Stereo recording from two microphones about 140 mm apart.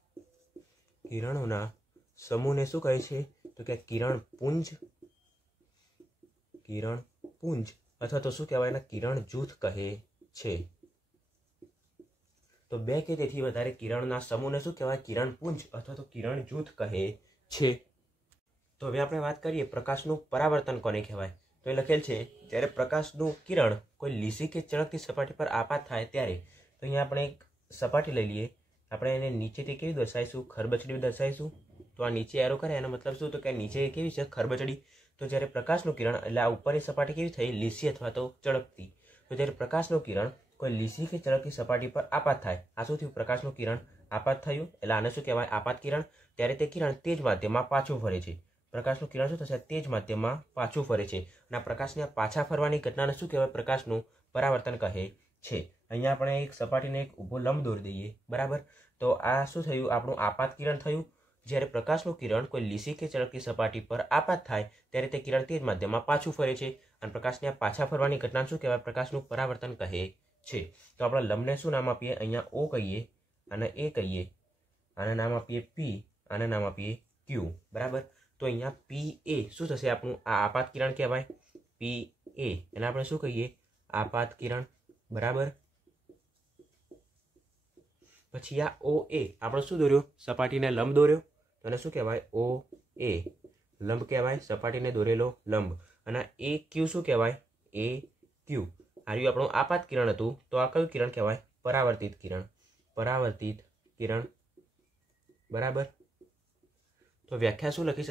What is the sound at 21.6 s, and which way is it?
Speech, 10° left (ahead or behind).